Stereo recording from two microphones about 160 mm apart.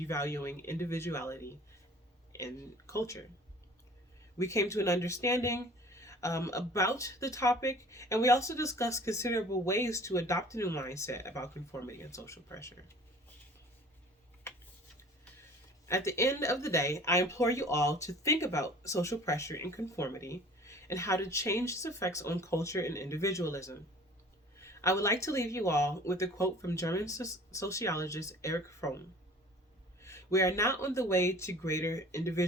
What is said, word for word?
valuing individuality in culture. We came to an understanding um, about the topic, and we also discussed considerable ways to adopt a new mindset about conformity and social pressure. At the end of the day, I implore you all to think about social pressure and conformity and how to change its effects on culture and individualism. I would like to leave you all with a quote from German sociologist Erich Fromm. We are not on the way to greater individualism.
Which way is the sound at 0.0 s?
15° left (ahead or behind).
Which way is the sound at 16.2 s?
15° left (ahead or behind).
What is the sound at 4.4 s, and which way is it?
Speech, 20° left (ahead or behind).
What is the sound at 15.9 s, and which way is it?
Speech, 20° left (ahead or behind).